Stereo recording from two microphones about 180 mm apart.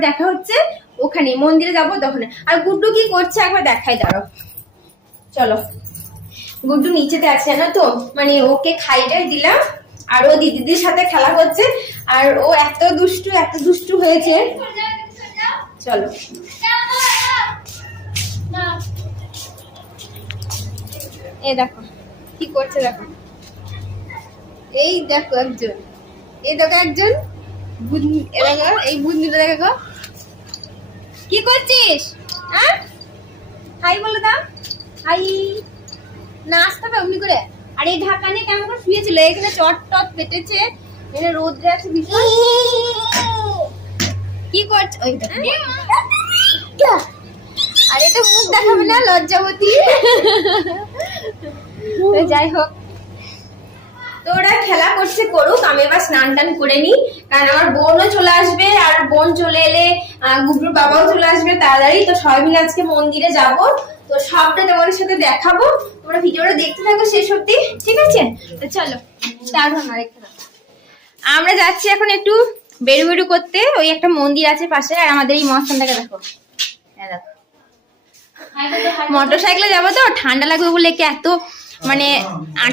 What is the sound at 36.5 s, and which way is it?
A woman's voice, 15° right (ahead or behind).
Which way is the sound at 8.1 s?
15° left (ahead or behind).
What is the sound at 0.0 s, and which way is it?
A woman's voice, 5° left (ahead or behind).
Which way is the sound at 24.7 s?
20° right (ahead or behind).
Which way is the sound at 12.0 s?
20° left (ahead or behind).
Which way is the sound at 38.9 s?
40° right (ahead or behind).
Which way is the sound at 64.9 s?
15° left (ahead or behind).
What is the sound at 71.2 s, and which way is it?
A woman's voice, centre (ahead or behind).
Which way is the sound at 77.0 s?
15° right (ahead or behind).